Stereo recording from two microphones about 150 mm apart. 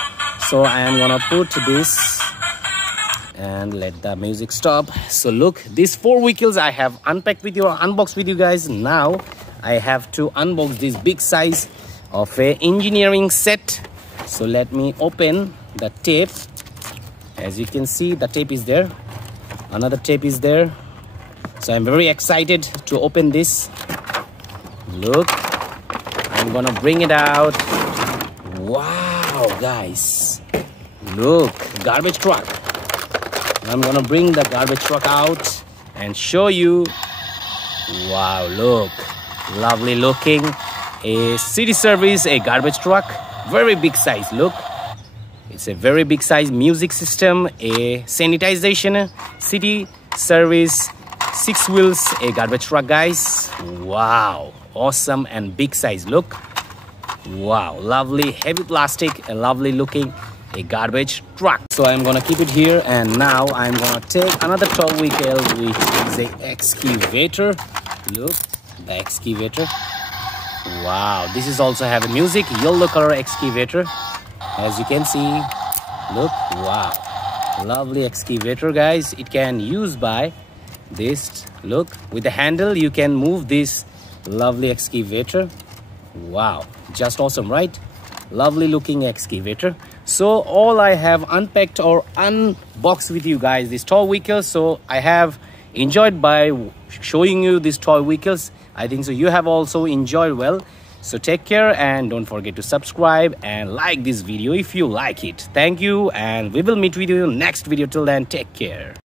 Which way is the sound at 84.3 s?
30° left (ahead or behind).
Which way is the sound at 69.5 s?
25° left (ahead or behind).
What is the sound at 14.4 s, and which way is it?
Speech, 40° left (ahead or behind).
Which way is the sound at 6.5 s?
5° left (ahead or behind).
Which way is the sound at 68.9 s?
35° left (ahead or behind).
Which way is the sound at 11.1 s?
20° left (ahead or behind).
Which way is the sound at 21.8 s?
40° left (ahead or behind).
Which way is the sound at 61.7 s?
45° left (ahead or behind).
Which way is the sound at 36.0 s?
5° left (ahead or behind).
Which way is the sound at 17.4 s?
5° left (ahead or behind).